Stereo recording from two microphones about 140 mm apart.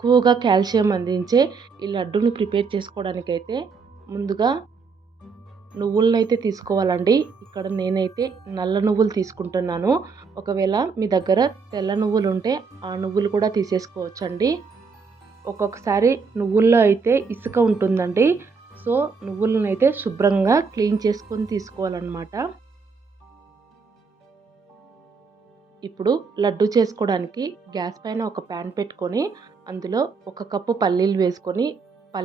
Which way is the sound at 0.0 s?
30° right (ahead or behind).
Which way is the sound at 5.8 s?
30° right (ahead or behind).